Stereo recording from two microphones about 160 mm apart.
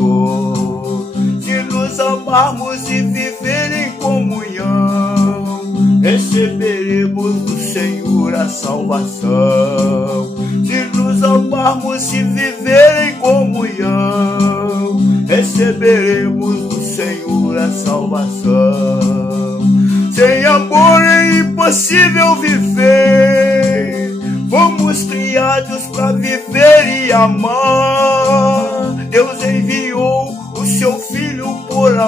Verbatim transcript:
Que nos amarmos e viver em comunhão, receberemos do Senhor a salvação. Se nos amarmos e viver em comunhão, receberemos do Senhor a salvação. Sem amor é impossível viver. Fomos criados para viver e amar. Deus enviou o seu Filho por amor.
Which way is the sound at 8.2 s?
10° left (ahead or behind).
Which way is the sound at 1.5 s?
15° left (ahead or behind).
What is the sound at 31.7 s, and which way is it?
Music, 15° left (ahead or behind).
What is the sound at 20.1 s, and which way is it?
Music, 15° left (ahead or behind).